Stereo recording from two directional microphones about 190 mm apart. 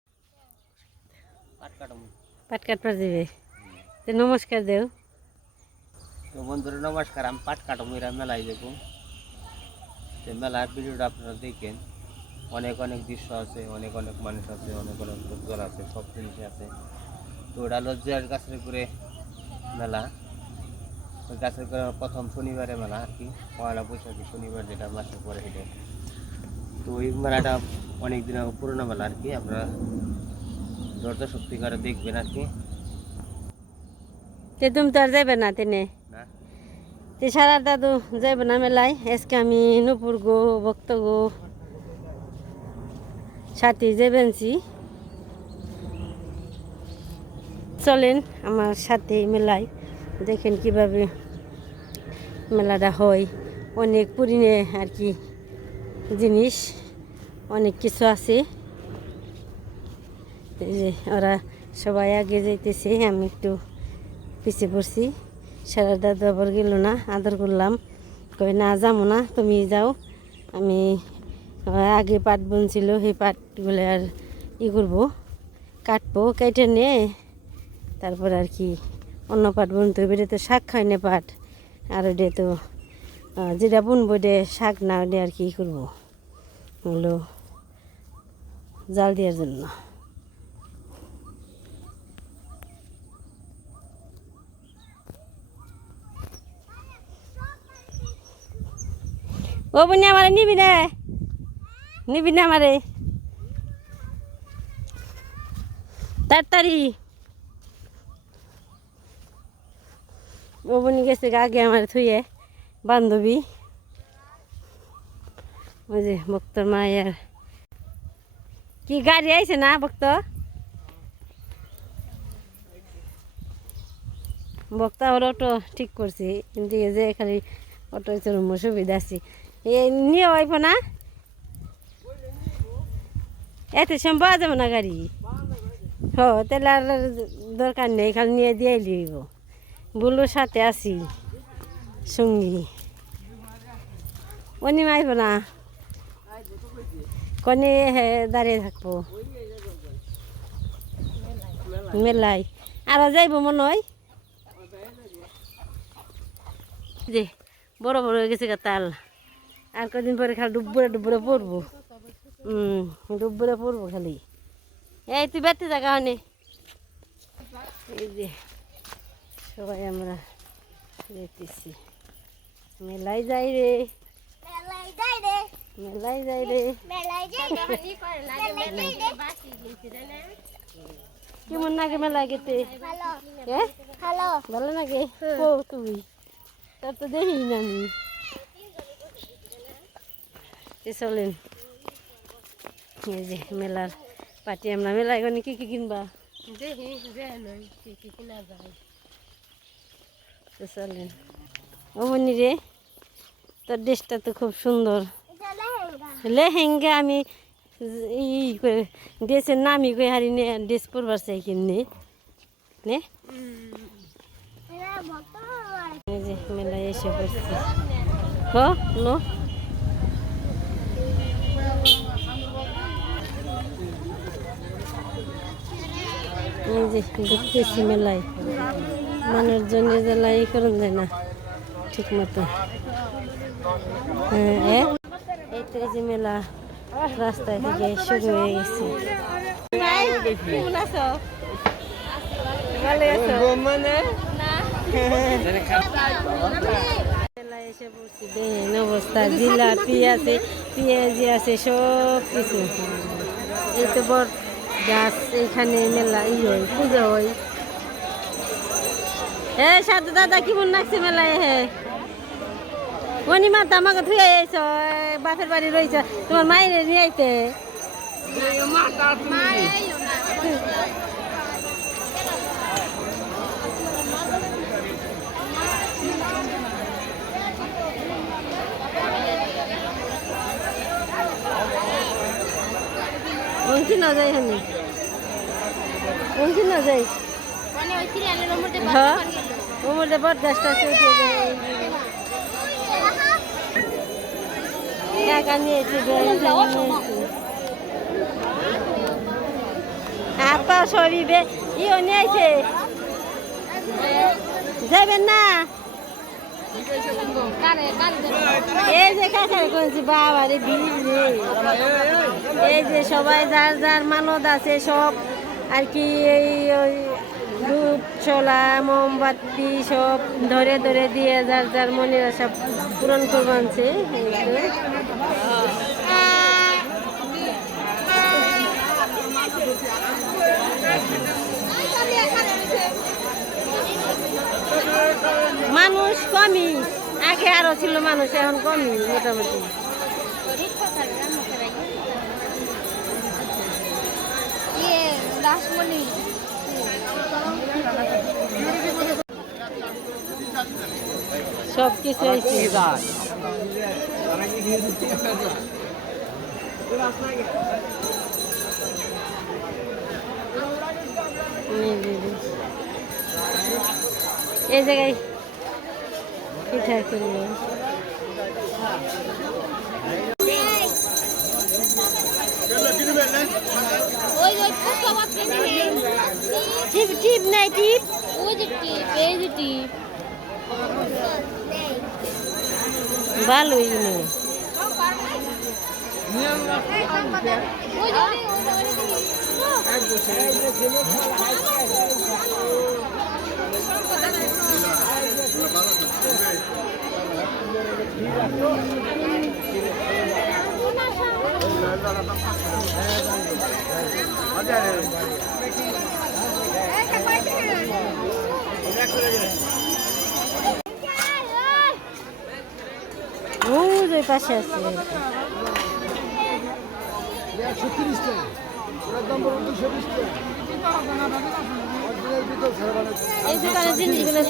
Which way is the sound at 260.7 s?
5° right (ahead or behind).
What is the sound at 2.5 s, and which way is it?
A man's voice, 5° right (ahead or behind).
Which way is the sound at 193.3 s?
Centre (ahead or behind).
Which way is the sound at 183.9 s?
15° right (ahead or behind).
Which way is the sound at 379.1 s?
25° left (ahead or behind).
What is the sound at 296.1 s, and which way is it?
Speech, 35° left (ahead or behind).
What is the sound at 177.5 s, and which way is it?
A child's voice, 50° right (ahead or behind).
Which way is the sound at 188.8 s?
30° right (ahead or behind).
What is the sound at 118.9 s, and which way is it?
Speech, 10° right (ahead or behind).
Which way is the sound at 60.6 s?
20° right (ahead or behind).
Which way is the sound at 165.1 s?
Centre (ahead or behind).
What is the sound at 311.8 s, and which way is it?
Speech, 30° right (ahead or behind).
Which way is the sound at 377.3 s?
5° left (ahead or behind).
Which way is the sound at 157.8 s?
5° right (ahead or behind).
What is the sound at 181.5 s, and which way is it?
Speech, 5° left (ahead or behind).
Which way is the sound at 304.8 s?
15° right (ahead or behind).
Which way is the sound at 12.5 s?
10° right (ahead or behind).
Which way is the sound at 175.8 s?
15° left (ahead or behind).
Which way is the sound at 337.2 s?
5° right (ahead or behind).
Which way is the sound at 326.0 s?
30° left (ahead or behind).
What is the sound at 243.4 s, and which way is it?
Speech, 20° left (ahead or behind).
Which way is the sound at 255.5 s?
15° right (ahead or behind).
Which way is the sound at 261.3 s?
30° right (ahead or behind).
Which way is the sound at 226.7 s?
25° right (ahead or behind).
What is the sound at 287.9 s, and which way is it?
Speech, centre (ahead or behind).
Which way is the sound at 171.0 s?
5° left (ahead or behind).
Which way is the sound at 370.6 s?
55° right (ahead or behind).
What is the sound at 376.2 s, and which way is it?
Speech, 50° right (ahead or behind).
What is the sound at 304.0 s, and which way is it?
Speech, 55° right (ahead or behind).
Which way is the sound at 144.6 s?
15° right (ahead or behind).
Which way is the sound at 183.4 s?
10° left (ahead or behind).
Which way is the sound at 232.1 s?
40° right (ahead or behind).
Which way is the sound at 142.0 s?
15° right (ahead or behind).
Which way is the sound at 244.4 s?
5° right (ahead or behind).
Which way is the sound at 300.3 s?
5° right (ahead or behind).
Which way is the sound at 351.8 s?
5° left (ahead or behind).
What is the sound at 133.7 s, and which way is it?
Speech, 10° right (ahead or behind).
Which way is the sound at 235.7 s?
Centre (ahead or behind).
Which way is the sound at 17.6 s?
5° right (ahead or behind).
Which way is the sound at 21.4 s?
10° right (ahead or behind).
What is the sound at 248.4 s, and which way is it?
Speech, 20° right (ahead or behind).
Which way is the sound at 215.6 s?
15° right (ahead or behind).